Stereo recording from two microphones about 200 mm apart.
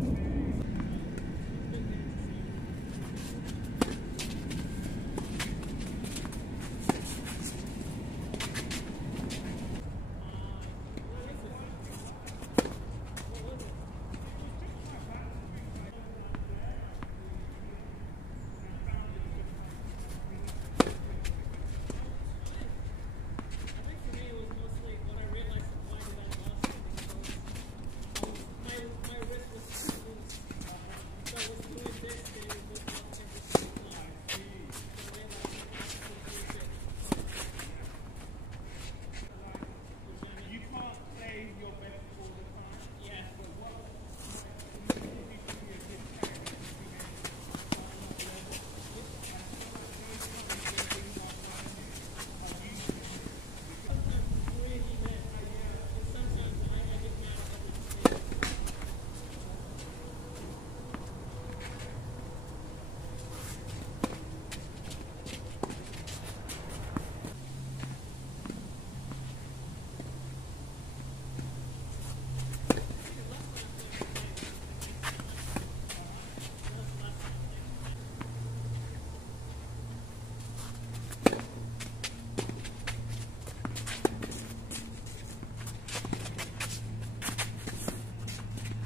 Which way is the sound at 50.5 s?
10° left (ahead or behind).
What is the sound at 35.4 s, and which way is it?
Run, 5° left (ahead or behind).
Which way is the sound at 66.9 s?
10° right (ahead or behind).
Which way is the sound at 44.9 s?
10° left (ahead or behind).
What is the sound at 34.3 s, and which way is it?
Shuffle, 10° left (ahead or behind).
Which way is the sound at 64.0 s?
Centre (ahead or behind).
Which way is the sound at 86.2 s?
Centre (ahead or behind).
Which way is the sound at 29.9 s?
15° right (ahead or behind).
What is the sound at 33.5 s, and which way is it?
Chop, 20° left (ahead or behind).